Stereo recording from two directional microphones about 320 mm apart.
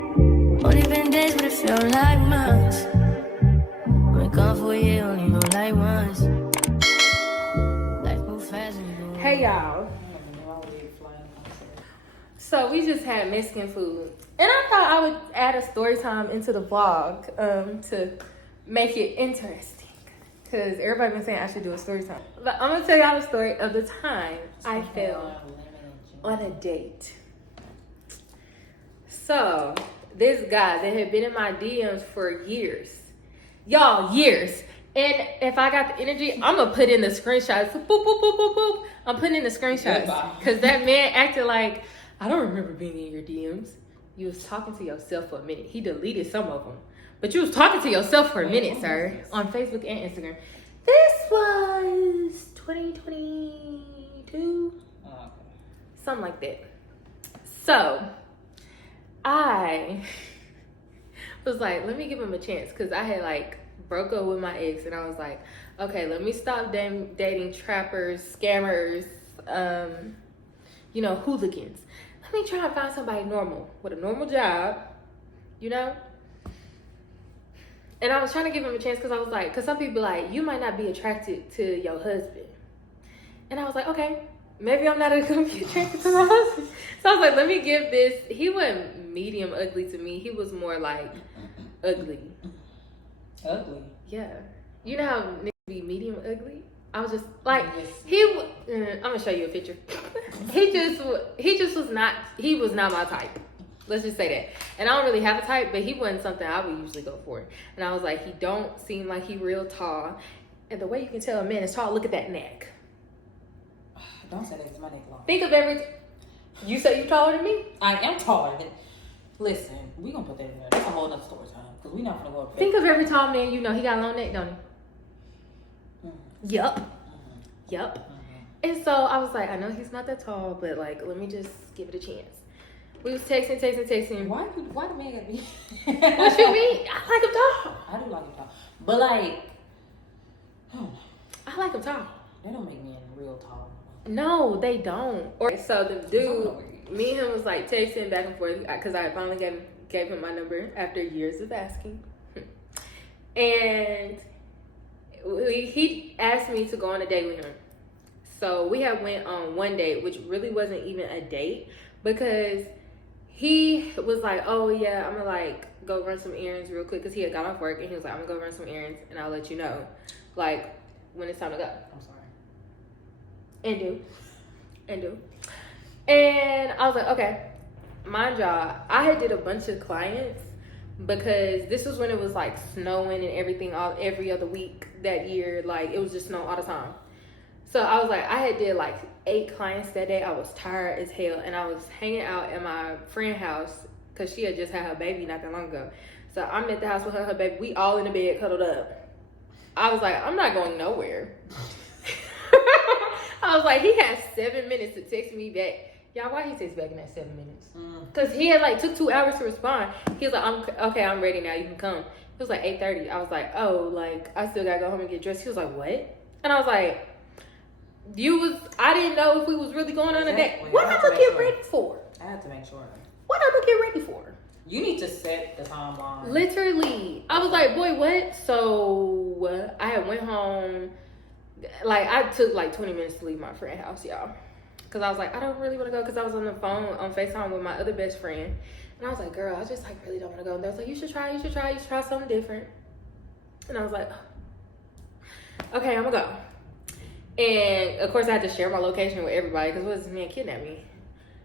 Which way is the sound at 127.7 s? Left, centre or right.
Centre.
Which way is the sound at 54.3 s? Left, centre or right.
Centre.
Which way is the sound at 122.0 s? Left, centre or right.
Centre.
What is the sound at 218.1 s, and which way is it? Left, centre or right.
Speech, centre.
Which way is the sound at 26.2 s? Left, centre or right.
Centre.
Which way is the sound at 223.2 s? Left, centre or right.
Centre.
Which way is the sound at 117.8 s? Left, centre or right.
Centre.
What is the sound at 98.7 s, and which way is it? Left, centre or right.
A woman's voice, centre.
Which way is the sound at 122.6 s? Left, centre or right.
Centre.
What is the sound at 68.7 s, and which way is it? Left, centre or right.
A woman's voice, centre.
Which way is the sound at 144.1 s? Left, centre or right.
Centre.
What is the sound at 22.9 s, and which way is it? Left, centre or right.
A woman's voice, centre.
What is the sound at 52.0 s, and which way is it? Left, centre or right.
Child singing, centre.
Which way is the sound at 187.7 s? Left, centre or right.
Centre.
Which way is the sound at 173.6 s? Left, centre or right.
Centre.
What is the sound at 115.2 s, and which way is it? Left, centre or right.
A woman's voice, centre.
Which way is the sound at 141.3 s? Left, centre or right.
Centre.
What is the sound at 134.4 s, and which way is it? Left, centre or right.
A woman's voice, centre.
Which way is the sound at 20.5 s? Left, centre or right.
Centre.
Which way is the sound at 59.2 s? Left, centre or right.
Centre.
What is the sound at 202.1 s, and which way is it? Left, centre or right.
Laughter, centre.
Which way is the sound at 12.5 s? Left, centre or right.
Centre.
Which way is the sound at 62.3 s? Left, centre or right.
Centre.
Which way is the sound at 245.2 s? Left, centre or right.
Centre.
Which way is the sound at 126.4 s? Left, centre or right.
Centre.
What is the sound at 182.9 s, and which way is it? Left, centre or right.
Speech, centre.